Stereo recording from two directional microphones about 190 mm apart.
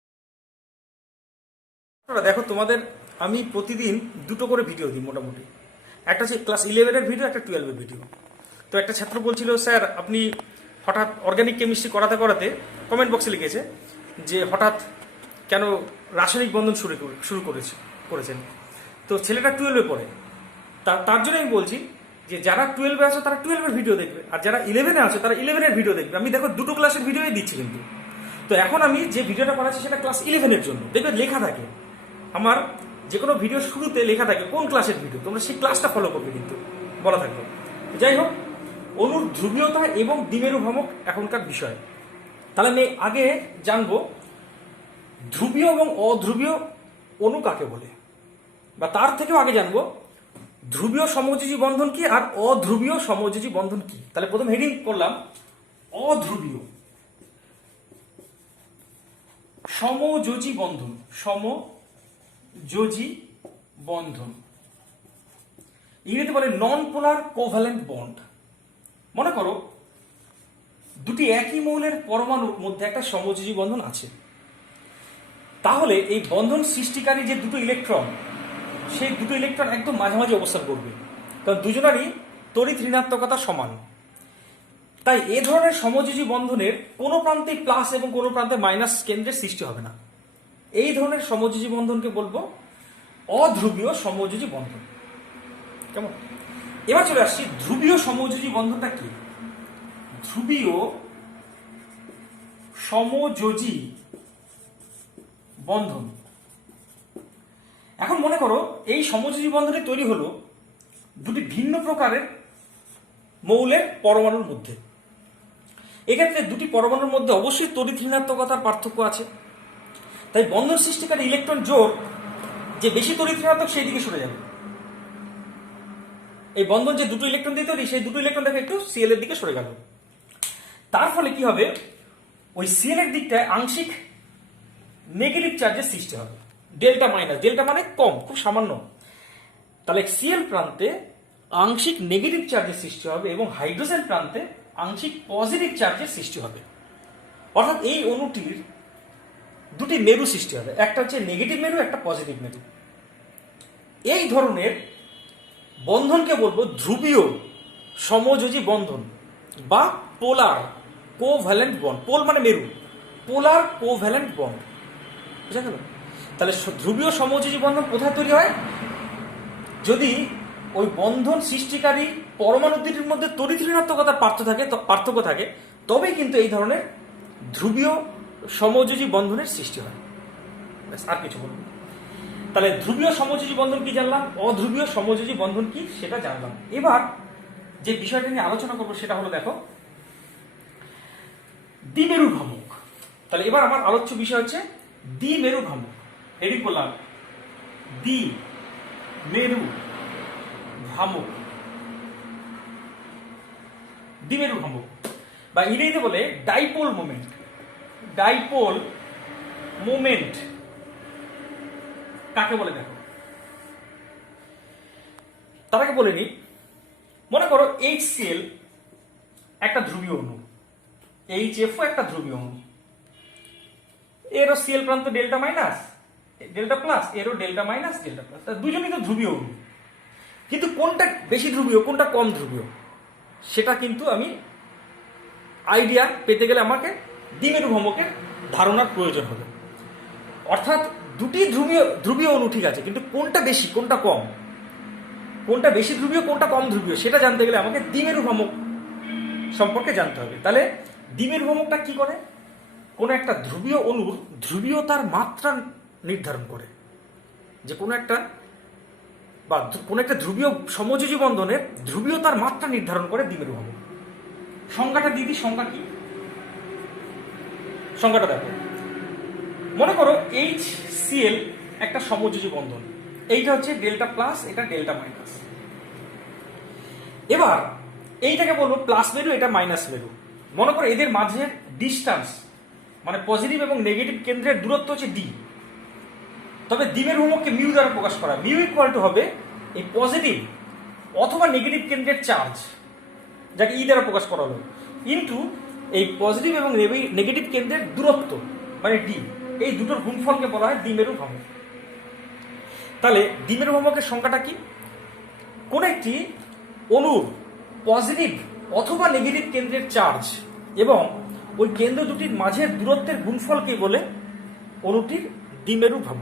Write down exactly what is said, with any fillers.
দেখো তোমাদের আমি প্রতিদিন দুটো করে ভিডিও দিই মোটামুটি, একটা হচ্ছে ক্লাস ইলেভেনের ভিডিও, একটা টুয়েলভের ভিডিও। তো একটা ছাত্র বলছিল স্যার আপনি হঠাৎ অর্গানিক কেমিস্ট্রি করাতে করাতে কমেন্ট বক্সে লিখেছে যে হঠাৎ কেন রাসায়নিক বন্ধন শুরু শুরু করেছে করেছেন তো ছেলেটা টুয়েলভে পড়ে, তার জন্য আমি বলছি যে যারা টুয়েলভে আছো তারা টুয়েলভের ভিডিও দেখবে, আর যারা ইলেভেনে আছো তারা ইলেভেনের ভিডিও দেখবে। আমি দেখো দুটো ক্লাসের ভিডিওই দিচ্ছি কিন্তু। তো এখন আমি যে ভিডিওটা করাচ্ছি সেটা ক্লাস ইলেভেনের জন্য, দেখবে লেখা থাকে আমার যে কোনো ভিডিও শুরুতে লেখা থাকে কোন ক্লাসের ভিডিও, তোমরা সেই ক্লাসটা ফলো করবে কিন্তু বলা থাকবে। যাই হোক, অণুর ধ্রুবীয়তা এবং দ্বিমেরু ভ্রামক এখনকার বিষয়। তাহলে আমি আগে জানবো ধ্রুবীয় এবং অধ্রুবীয় অণু কাকে বলে, বা তার থেকেও আগে জানবো ধ্রুবীয় সমযোজী বন্ধন কি আর অধ্রুবীয় সমযোজী বন্ধন কি। তাহলে প্রথম হেডিং করলাম অধ্রুবীয় সমযোজী বন্ধন। সমযোজী বন্ধন ইংরেজিতে বলে নন পোলার কোভ্যালেন্ট বন্ড। মনে করো দুটি একই মৌলের পরমাণুর মধ্যে একটা সমযোজী বন্ধন আছে, তাহলে এই বন্ধন সৃষ্টিকারী যে দুটো ইলেকট্রন, সেই দুটো ইলেকট্রন একদম মাঝামাঝি অবস্থান করবে, কারণ দুজনারই তড়িৎ ঋণাত্মকতা সমান। তাই এ ধরনের সমযোজী বন্ধনের কোনো প্রান্তে প্লাস এবং কোনো প্রান্তে মাইনাস কেন্দ্রের সৃষ্টি হবে না। এই ধরনের সমযোজী বন্ধনকে বলবো অধ্রুবীয় সমযোজী বন্ধন। কেমন? এবার চলে আসছি ধ্রুবীয় সমযোজী বন্ধনটা কি। ধ্রুবীয় সমযোজী বন্ধন, এখন মনে করো এই সমযোজী বন্ধনটি তৈরি হলো দুটি ভিন্ন প্রকারের মৌলের পরমাণুর মধ্যে। এক্ষেত্রে দুটি পরমাণুর মধ্যে অবশ্যই তড়িৎ ঋণাত্মকতার পার্থক্য আছে, তাই বন্ধন সৃষ্টিকারী ইলেকট্রন জোড় যে বেশি তড়িৎ ঋণাত্মক সেই দিকে সরে যাবে। এই বন্ধন যে দুটো ইলেকট্রন দিয়ে তৈরি, সেই দুটো ইলেকট্রন দেখে একটু সিএল এর দিকে সরে গেল। তার ফলে কি হবে, ওই সিএল এর দিকটায় আংশিক নেগেটিভ চার্জের সৃষ্টি হবে, ডেল্টা মাইনাস। ডেল্টা মানে কম, খুব সামান্য। তাহলে সিএল প্রান্তে আংশিক নেগেটিভ চার্জের সৃষ্টি হবে এবং হাইড্রোজেন প্রান্তে আংশিক পজিটিভ চার্জের সৃষ্টি হবে। অর্থাৎ এই অণুটির দুটি মেরু সৃষ্টি হবে, একটা হচ্ছে নেগেটিভ মেরু, একটা পজিটিভ মেরু। এই ধরনের বন্ধনকে বলবো ধ্রুবীয় সমযোজী বন্ধন। বা পোলার কোভ্যালেন্ট বন্ড, পোল মানে মেরু, পোলার কোভ্যালেন্ট বন্ড, বুঝা গেল? তাহলে ধ্রুবীয় সমযোজী বন্ধন কোথায় তৈরি হয়? যদি ওই বন্ধন সৃষ্টিকারী পরমাণু দুটির মধ্যে তড়িৎ ঋণাত্মকতার পার্থক্য থাকে পার্থক্য থাকে তবেই কিন্তু এই ধরনের ধ্রুবীয় সমযোজী বন্ধনের সৃষ্টি হয়। আর কিছু বলবো। তাহলে ধ্রুবীয় সমযোজী বন্ধন কি জানলাম, অধ্রুবীয় সমযোজী বন্ধন কি সেটা জানলাম। এবার যে বিষয়টা নিয়ে আলোচনা করবো সেটা হলো, দেখো, দ্বিমেরু ভ্রামক। তাহলে এবার আমার আলোচ্য বিষয় হচ্ছে দ্বিমেরু ভ্রামক। হেডিং করলাম দ্বিমেরু ভ্রামক। দ্বিমেরু ভ্রামক বা ইংরেজিতে বলে ডাইপোল মোমেন্ট, ডাইপোল মোমেন্ট কাকে বলে দেখো। তার আগে বলে নি, মনে করো এইচ সি এল একটা ধ্রুবীয় অণু, এইচ এফ ও একটা ধ্রুবীয় অণু, এরও সিএল প্রান্ত ডেল্টা মাইনাস ডেল্টা প্লাস, এরও ডেল্টা মাইনাস ডেল্টা প্লাস, দুজনই তো ধ্রুবীয় অণু। কিন্তু কোনটা বেশি ধ্রুবীয় কোনটা কম ধ্রুবীয় সেটা কিন্তু আমি আইডিয়া পেতে গেলে আমাকে দ্বিমেরু ভ্রামকের ধারণার প্রয়োজন হবে। অর্থাৎ দুটি ধ্রুবীয় ধ্রুবীয় অণু ঠিক আছে, কিন্তু কোনটা বেশি কোনটা কম, কোনটা বেশি ধ্রুবীয় কোনটা কম ধ্রুবীয় সেটা জানতে গেলে আমাকে দ্বিমেরু ভ্রামক সম্পর্কে জানতে হবে। তাহলে দ্বিমেরু ভ্রামকটা কি করে? কোনো একটা ধ্রুবীয় অণুর ধ্রুবীয়তার মাত্রা নির্ধারণ করে, যে কোনো একটা বা কোনো একটা ধ্রুবীয় সমযোজী বন্ধনের ধ্রুবীয়তার মাত্রা নির্ধারণ করে দ্বিমেরু ভ্রামক। সংখ্যাটা দিদি, সংখ্যা কি? সংখ্যাটা দেখো, মনে করো এইচ সি এল একটা সমযোজী বন্ধন, এইটা হচ্ছে ডেল্টা প্লাস, এটা ডেল্টা মাইনাস। এবার এইটাকে বলবো প্লাস মেরু, এটা মাইনাস মেরু। মনে করো এদের মাঝে ডিস্টেন্স মানে পজিটিভ এবং নেগেটিভ কেন্দ্রের দূরত্ব হচ্ছে ডি। তবে দ্বিমেরু ভ্রামককে মিউ দ্বারা প্রকাশ করা, মিউ ইকুয়াল টু হবে এই পজিটিভ অথবা নেগেটিভ কেন্দ্রের চার্জ, যাকে ই দ্বারা প্রকাশ করা হলো, ইন্টু এই পজিটিভ এবং নেগেটিভ কেন্দ্রের দূরত্ব মানে ডি। এই দুটোর গুণফলকে বলা হয় দ্বিমেরু ভ্রামক। তাহলে দ্বিমেরু ভ্রামকের সংখ্যাটা কি? কোন একটি অণুর পজিটিভ অথবা নেগেটিভ কেন্দ্রের চার্জ এবং ওই কেন্দ্র দুটির মাঝের দূরত্বের গুণফলকে বলে অণুটির দ্বিমেরু ভ্রামক।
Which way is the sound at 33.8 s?
20° right (ahead or behind).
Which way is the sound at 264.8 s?
30° right (ahead or behind).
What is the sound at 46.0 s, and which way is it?
Speech, 25° right (ahead or behind).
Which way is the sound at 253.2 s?
25° right (ahead or behind).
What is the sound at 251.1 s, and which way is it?
A man's voice, 35° right (ahead or behind).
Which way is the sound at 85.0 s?
25° right (ahead or behind).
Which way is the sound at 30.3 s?
35° right (ahead or behind).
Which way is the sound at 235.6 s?
25° right (ahead or behind).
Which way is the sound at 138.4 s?
20° right (ahead or behind).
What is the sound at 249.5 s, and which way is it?
Speech, 25° right (ahead or behind).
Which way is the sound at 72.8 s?
30° right (ahead or behind).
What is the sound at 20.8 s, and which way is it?
Speech, 35° right (ahead or behind).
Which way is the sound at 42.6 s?
25° right (ahead or behind).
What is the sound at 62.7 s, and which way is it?
Speech, 10° right (ahead or behind).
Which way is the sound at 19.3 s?
20° right (ahead or behind).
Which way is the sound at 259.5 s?
15° right (ahead or behind).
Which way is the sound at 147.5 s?
30° right (ahead or behind).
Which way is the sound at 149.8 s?
30° right (ahead or behind).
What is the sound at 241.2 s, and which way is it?
A man's voice, 20° right (ahead or behind).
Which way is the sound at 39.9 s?
25° right (ahead or behind).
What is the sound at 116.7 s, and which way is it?
Speech, 25° right (ahead or behind).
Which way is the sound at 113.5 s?
30° right (ahead or behind).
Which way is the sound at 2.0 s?
15° right (ahead or behind).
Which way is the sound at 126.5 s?
30° right (ahead or behind).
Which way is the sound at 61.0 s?
15° right (ahead or behind).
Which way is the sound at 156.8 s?
30° right (ahead or behind).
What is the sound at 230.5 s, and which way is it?
A man's voice, 25° right (ahead or behind).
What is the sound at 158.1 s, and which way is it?
A man's voice, 20° right (ahead or behind).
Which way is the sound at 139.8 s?
25° right (ahead or behind).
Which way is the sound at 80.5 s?
35° right (ahead or behind).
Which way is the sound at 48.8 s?
20° right (ahead or behind).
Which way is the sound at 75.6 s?
30° right (ahead or behind).